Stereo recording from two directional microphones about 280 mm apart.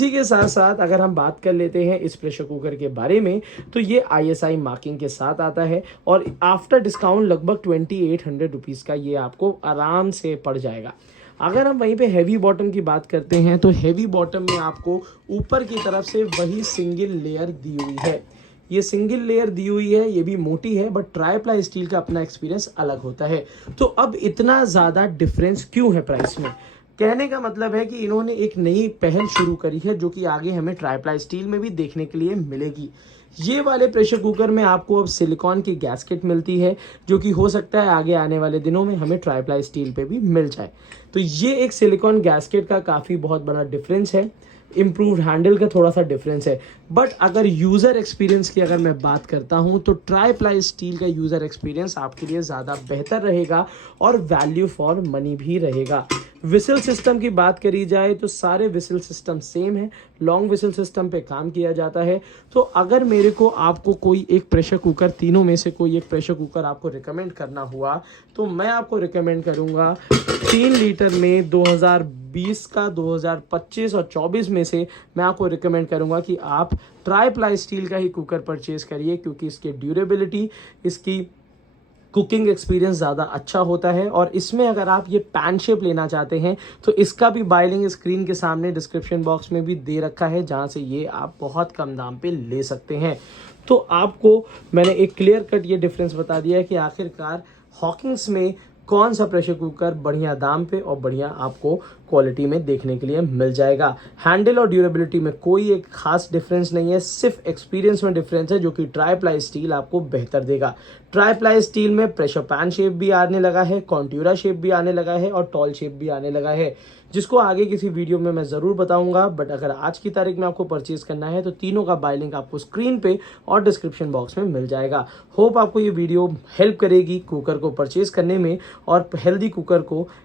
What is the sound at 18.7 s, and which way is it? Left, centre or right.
Speech, right.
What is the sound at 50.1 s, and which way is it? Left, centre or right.
Speech, right.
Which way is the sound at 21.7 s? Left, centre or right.
Centre.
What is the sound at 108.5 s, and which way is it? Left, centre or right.
Speech, centre.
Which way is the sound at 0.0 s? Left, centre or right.
Right.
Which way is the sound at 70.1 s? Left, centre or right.
Centre.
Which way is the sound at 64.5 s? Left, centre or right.
Left.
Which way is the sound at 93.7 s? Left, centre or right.
Right.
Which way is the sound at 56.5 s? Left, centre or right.
Right.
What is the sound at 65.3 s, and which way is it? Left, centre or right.
Speech, left.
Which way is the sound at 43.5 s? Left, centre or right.
Right.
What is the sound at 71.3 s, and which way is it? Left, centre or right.
Speech, right.